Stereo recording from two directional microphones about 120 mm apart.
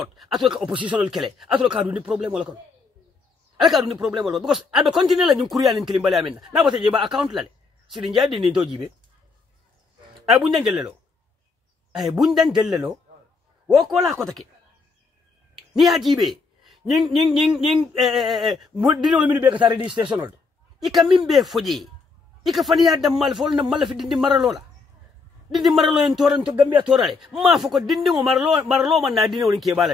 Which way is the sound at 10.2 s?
Centre (ahead or behind).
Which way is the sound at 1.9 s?
10° right (ahead or behind).